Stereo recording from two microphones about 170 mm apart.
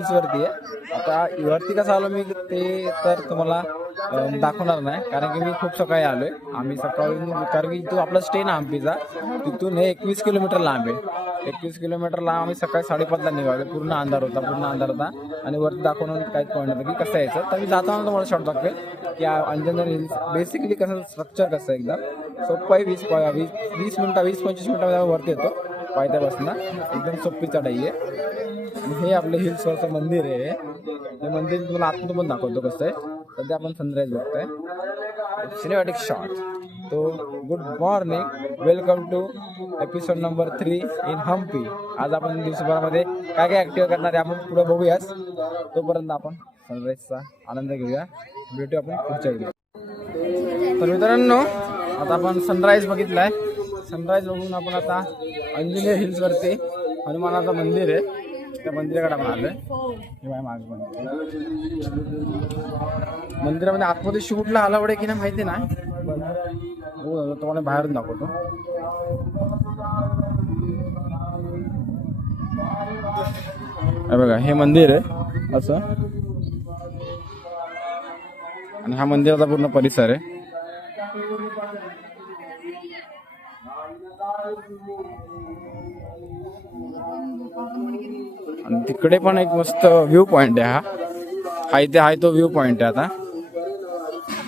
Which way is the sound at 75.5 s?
35° right (ahead or behind).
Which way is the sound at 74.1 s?
5° left (ahead or behind).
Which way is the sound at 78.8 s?
10° left (ahead or behind).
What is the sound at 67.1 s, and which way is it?
A man's voice, centre (ahead or behind).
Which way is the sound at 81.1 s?
50° right (ahead or behind).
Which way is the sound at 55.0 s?
80° left.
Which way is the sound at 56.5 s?
70° left (ahead or behind).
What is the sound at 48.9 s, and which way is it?
A man's voice, 20° left (ahead or behind).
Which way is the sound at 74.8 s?
15° right (ahead or behind).